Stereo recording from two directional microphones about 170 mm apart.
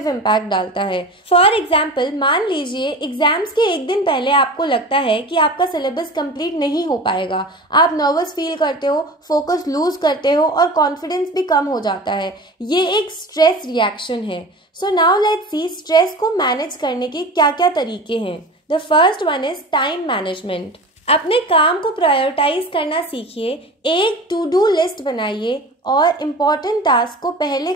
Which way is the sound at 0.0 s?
25° left (ahead or behind).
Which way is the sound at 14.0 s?
30° left (ahead or behind).